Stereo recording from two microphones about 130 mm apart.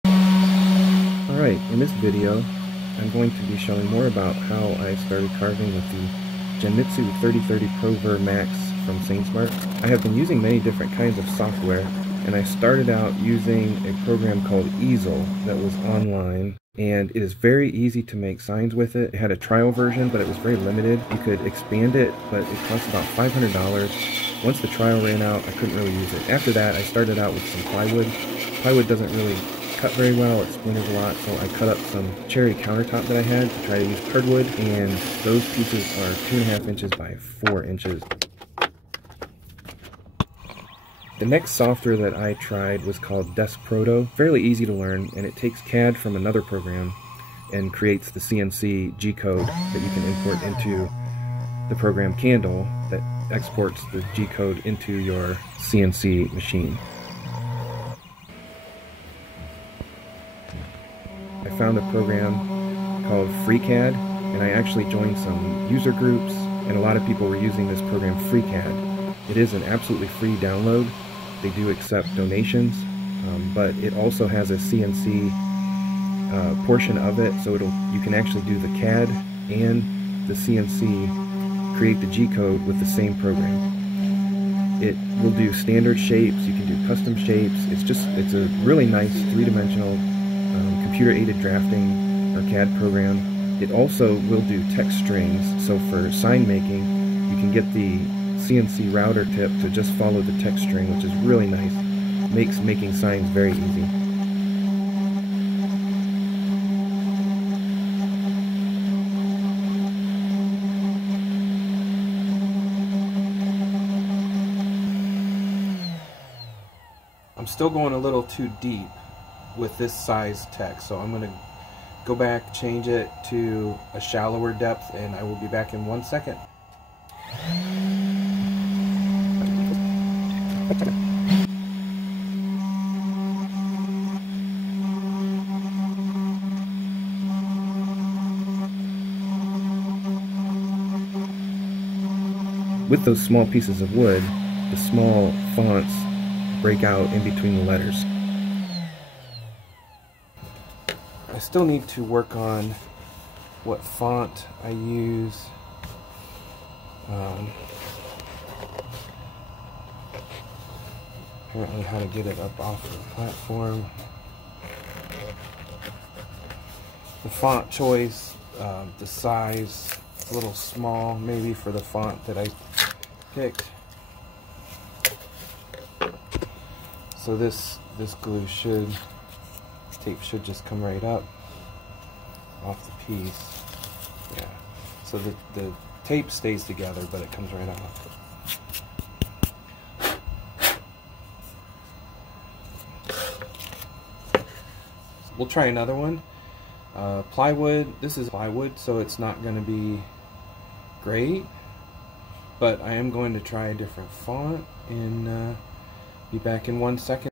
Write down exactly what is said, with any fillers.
Alright, in this video I'm going to be showing more about how I started carving with the Genmitsu thirty thirty Pro Ver Max from SainSmart. I have been using many different kinds of software, and I started out using a program called Easel that was online, and it is very easy to make signs with it. It had a trial version, but it was very limited. You could expand it, but it cost about five hundred dollars. Once the trial ran out, I couldn't really use it. After that, I started out with some plywood. Plywood doesn't really cut very well, it splinters a lot, so I cut up some cherry countertop that I had to try to use cardwood, and those pieces are two and a half inches by four inches. The next software that I tried was called Desproto. Fairly easy to learn, and it takes C A D from another program and creates the C N C G-code that you can import into the program Candle that exports the G-code into your C N C machine. I found a program called FreeCAD, and I actually joined some user groups, and a lot of people were using this program FreeCAD. It is an absolutely free download. They do accept donations, um, but it also has a C N C uh, portion of it, so it'll you can actually do the C A D and the C N C, create the G-code with the same program. It will do standard shapes, you can do custom shapes. It's just, it's a really nice three-dimensional um, computer-aided drafting or C A D program. It also will do text strings, so for sign making, you can get the C N C router tip to just follow the text string, which is really nice. Makes making signs very easy. I'm still going a little too deep with this size text, so I'm going to go back, change it to a shallower depth, and I will be back in one second. With those small pieces of wood, the small fonts break out in between the letters. I still need to work on what font I use. Um, apparently how to get it up off the platform. The font choice, uh, the size, a little small maybe for the font that I picked. So this this glue should, this tape should just come right up off the piece. Yeah. So the, the tape stays together, but it comes right off. We'll try another one. Uh, plywood, this is plywood, so it's not going to be great, but I am going to try a different font, and uh, be back in one second.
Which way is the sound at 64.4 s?
75° right (ahead or behind).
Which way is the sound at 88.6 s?
75° right (ahead or behind).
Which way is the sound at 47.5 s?
80° right.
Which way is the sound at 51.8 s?
75° right (ahead or behind).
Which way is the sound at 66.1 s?
10° left (ahead or behind).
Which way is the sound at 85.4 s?
90° right.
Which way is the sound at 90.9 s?
80° right.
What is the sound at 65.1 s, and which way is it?
Speech, 10° left (ahead or behind).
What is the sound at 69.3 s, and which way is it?
Speech, 75° right (ahead or behind).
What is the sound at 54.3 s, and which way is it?
Speech, 85° right.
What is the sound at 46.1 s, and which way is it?
Speech, 55° right (ahead or behind).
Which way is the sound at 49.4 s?
10° right (ahead or behind).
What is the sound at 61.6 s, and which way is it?
Speech, 70° right (ahead or behind).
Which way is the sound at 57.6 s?
15° left (ahead or behind).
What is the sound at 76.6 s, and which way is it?
Speech, 80° right.